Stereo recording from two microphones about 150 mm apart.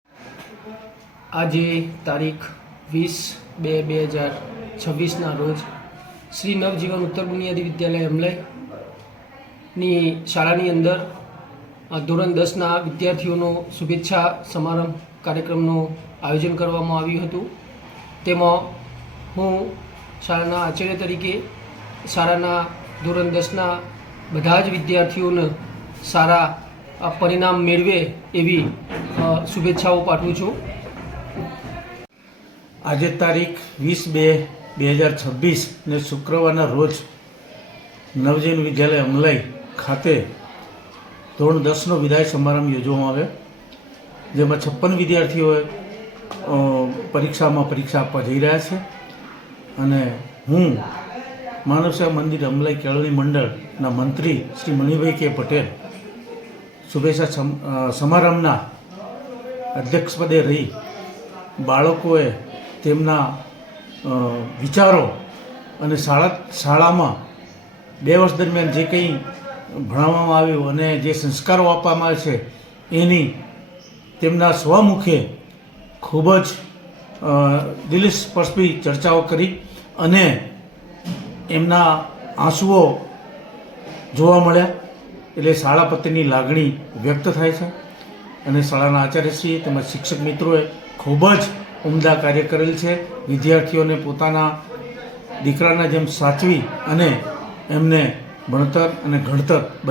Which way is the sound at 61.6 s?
25° left (ahead or behind).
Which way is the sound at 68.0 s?
25° left (ahead or behind).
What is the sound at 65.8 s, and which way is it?
Speech, 25° left (ahead or behind).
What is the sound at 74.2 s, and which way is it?
Speech, 30° left (ahead or behind).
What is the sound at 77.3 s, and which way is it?
Speech, 20° left (ahead or behind).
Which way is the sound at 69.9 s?
30° left (ahead or behind).